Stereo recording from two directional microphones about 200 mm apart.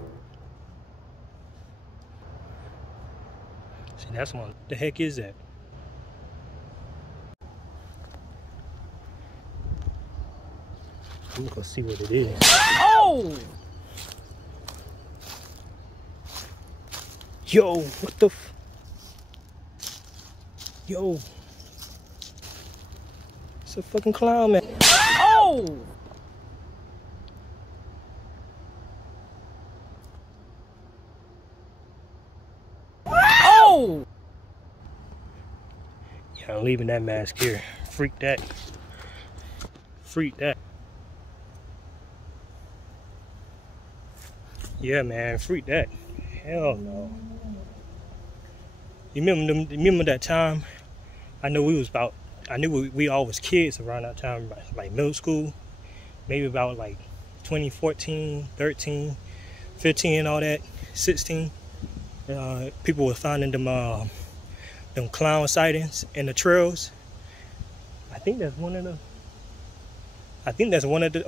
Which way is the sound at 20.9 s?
10° right (ahead or behind).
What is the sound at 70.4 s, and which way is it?
Speech, 5° right (ahead or behind).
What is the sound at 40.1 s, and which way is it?
Speech, centre (ahead or behind).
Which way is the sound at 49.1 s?
Centre (ahead or behind).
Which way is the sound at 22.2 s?
Centre (ahead or behind).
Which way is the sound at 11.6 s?
20° right (ahead or behind).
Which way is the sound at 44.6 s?
5° right (ahead or behind).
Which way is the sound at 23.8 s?
Centre (ahead or behind).